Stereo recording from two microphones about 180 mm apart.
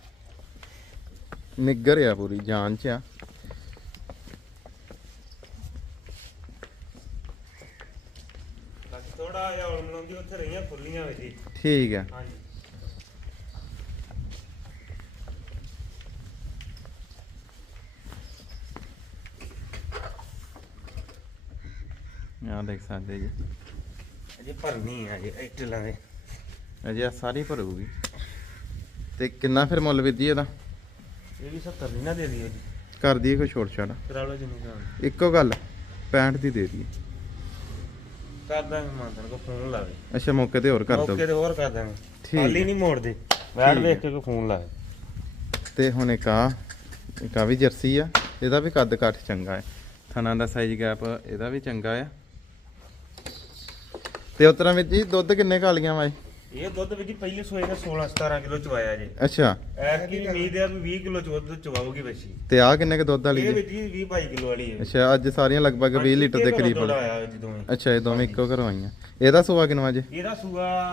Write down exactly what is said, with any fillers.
ਨਿੱਗਰ ਆ ਪੂਰੀ ਜਾਨ ਚ ਆ। ਥੋੜਾ ਜਿਹਾ ਹੌਲ ਮਲਾਉਂਦੀ ਉੱਥੇ ਰਹੀਆਂ ਖੁੱਲੀਆਂ ਵਿੱਚ ਜੀ। ਠੀਕ ਆ ਹਾਂਜੀ। ਆ ਦੇਖ ਸਕਦੇ ਜੀ ਅਜੇ ਭਰਨੀ ਆ ਜੀ ਇੱਟਲਾਂ ਦੇ ਅਜੇ ਸਾਰੀ ਭਰੂਗੀ। ਤੇ ਕਿੰਨਾ ਫਿਰ ਮੁੱਲ ਵਿੱਦੀ ਇਹਦਾ? ਇਹ ਵੀ ਸੱਤਰ ਦੀ ਨਾ ਦੇ ਦਿਓ ਜੀ। ਕਰ ਦਈਏ ਕੋਈ ਛੋਟ ਛਾੜਾ ਕਰਾ ਲਓ ਜਿੰਨੀ ਕਰਾਉਣੀ। ਇੱਕੋ ਗੱਲ ਪੈਂਹਠ ਦੀ ਦੇ ਦਈਏ। ਕਰ ਦਾਂਗੇ ਮਾਨਤਨ ਕੋ ਫੋਨ ਲਾਵੇ। ਅੱਛਾ ਮੌਕੇ ਤੇ ਹੋਰ ਕਰ ਦੋ। ਮੌਕੇ ਤੇ ਹੋਰ ਕਰ ਦਾਂਗੇ। ਖਾਲੀ ਨਹੀਂ ਮੋੜਦੇ ਬੈਠ ਵੇਖ ਕੇ ਕੋ ਫੋਨ ਲਾਵੇ। ਤੇ ਹੁਣ ਇੱਕ ਆ ਇੱਕ ਆ ਵੀ ਜਰਸੀ ਆ। ਇਹਦਾ ਵੀ ਕੱਦ ਕੱਠ ਚੰਗਾ ਹੈ। ਥਣਾ ਦਾ ਸਾਈਜ਼ ਗੈਪ ਇਹਦਾ ਵੀ ਚੰਗਾ ਆ। ਤੇ ਉਤਰਾਂ ਵਿੱਚ ਜੀ ਦੁੱਧ ਕਿੰਨੇ ਕਾਲੀਆਂ ਵਾ? ਇਹ ਦੁੱਧ ਵਿੱਚ ਪਹਿਲੇ ਸੋਏ ਦਾ ਸੋਲਾਂ ਸਤਾਰਾਂ ਕਿਲੋ ਚਵਾਇਆ ਜੀ। ਅੱਛਾ ਐਰ ਕੀ ਉਮੀਦ ਹੈ ਵੀ ਵੀਹ ਕਿਲੋ ਦੁੱਧ ਚਵਾਉਗੀ ਬੱਚੀ। ਤੇ ਆ ਕਿੰਨੇ ਕ ਦੁੱਧ ਵਾਲੀ? ਇਹ ਵਿੱਚ ਵੀਹ ਬਾਈ ਕਿਲੋ ਵਾਲੀ ਹੈ। ਅੱਛਾ ਅੱਜ ਸਾਰੀਆਂ ਲਗਭਗ ਵੀਹ ਲੀਟਰ ਦੇ ਕਰੀਬ। ਅੱਛਾ ਇਹ ਦੋਵੇਂ ਇੱਕੋ ਘਰੋਂ ਆਈਆਂ। ਇਹਦਾ ਸੂਆ ਕਿੰਨਾ ਜੇ? ਇਹਦਾ ਸੂਆ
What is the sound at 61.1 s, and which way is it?
Speech, 5° right (ahead or behind).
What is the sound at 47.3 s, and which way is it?
Speech, 15° left (ahead or behind).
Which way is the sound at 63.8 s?
60° left (ahead or behind).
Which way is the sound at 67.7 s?
20° left (ahead or behind).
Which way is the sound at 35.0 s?
15° left (ahead or behind).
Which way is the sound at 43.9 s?
35° left (ahead or behind).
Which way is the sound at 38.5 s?
5° left (ahead or behind).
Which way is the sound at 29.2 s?
20° left (ahead or behind).